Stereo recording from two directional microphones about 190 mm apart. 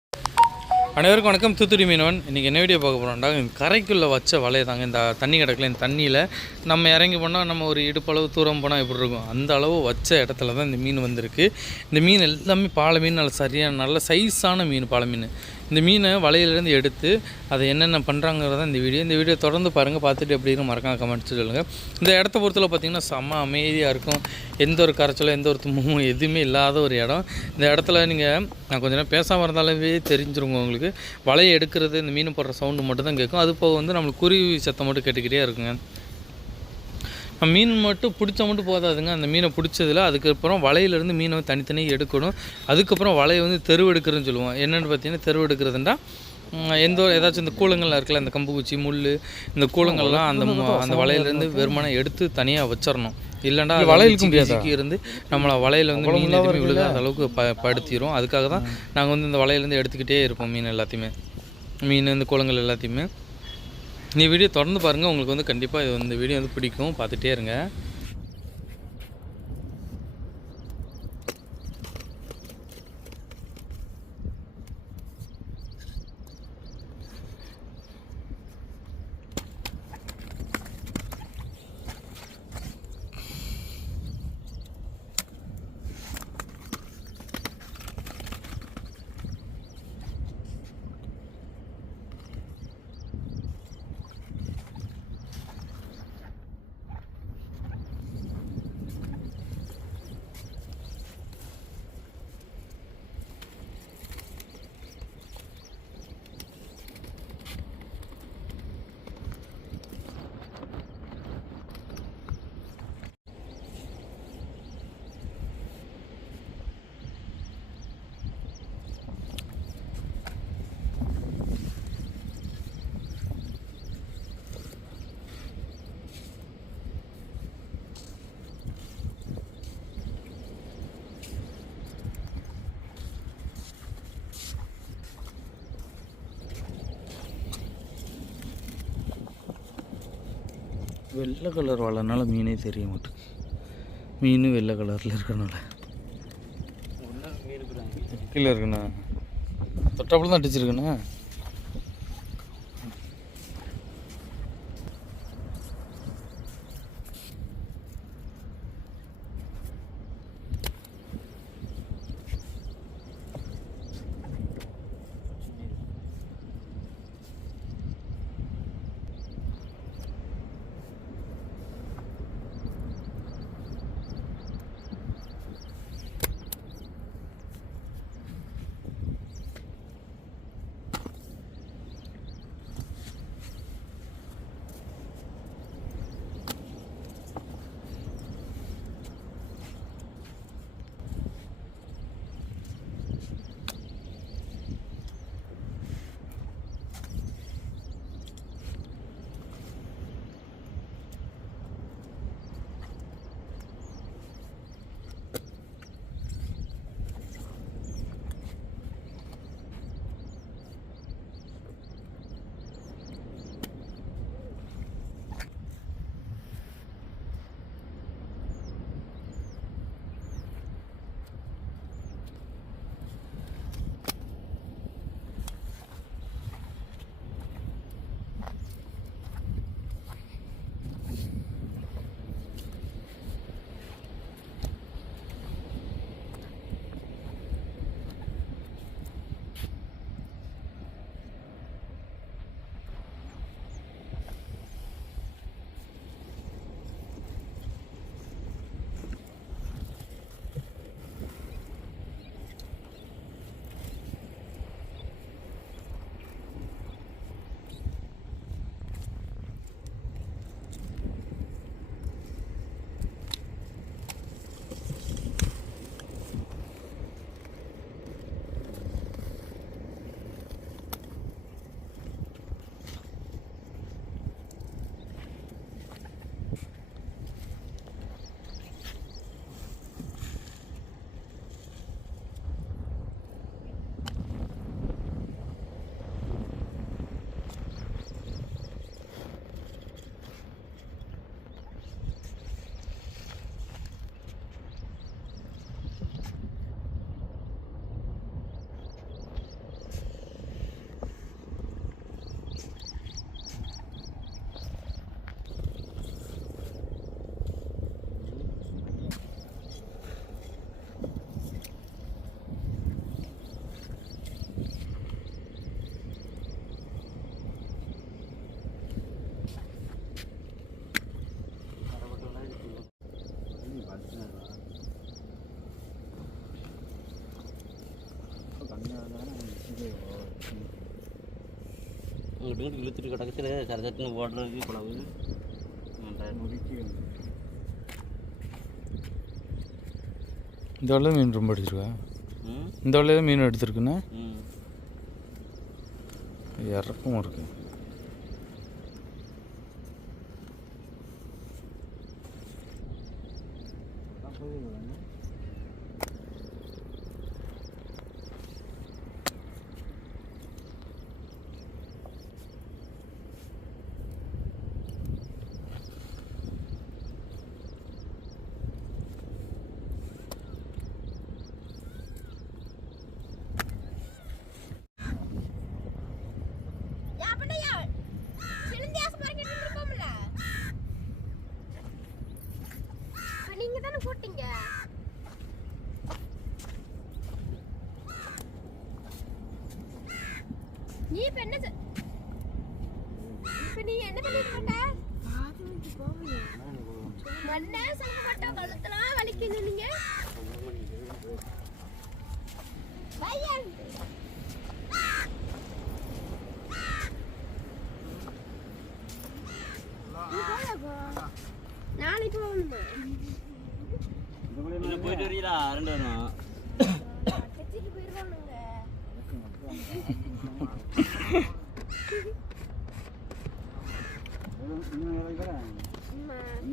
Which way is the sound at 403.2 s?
25° right (ahead or behind).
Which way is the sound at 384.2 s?
20° right (ahead or behind).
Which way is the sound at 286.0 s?
Centre (ahead or behind).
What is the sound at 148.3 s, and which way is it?
Speech, 10° right (ahead or behind).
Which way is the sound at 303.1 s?
65° right (ahead or behind).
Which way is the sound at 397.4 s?
50° right (ahead or behind).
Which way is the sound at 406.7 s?
Centre (ahead or behind).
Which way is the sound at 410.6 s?
Centre (ahead or behind).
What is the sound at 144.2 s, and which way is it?
Speech, centre (ahead or behind).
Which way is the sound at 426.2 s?
30° left (ahead or behind).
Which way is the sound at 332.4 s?
30° right (ahead or behind).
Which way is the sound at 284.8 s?
Centre (ahead or behind).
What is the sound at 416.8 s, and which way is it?
Cough, 25° right (ahead or behind).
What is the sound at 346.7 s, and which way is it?
Speech, 5° left (ahead or behind).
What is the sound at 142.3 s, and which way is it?
Speech, centre (ahead or behind).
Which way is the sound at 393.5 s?
50° right (ahead or behind).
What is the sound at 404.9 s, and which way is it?
Crow, 20° right (ahead or behind).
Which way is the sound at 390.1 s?
40° right (ahead or behind).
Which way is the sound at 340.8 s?
10° left (ahead or behind).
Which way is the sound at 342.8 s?
10° left (ahead or behind).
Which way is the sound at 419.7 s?
Centre (ahead or behind).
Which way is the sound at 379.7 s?
25° right (ahead or behind).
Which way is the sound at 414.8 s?
25° right (ahead or behind).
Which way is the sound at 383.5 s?
20° right (ahead or behind).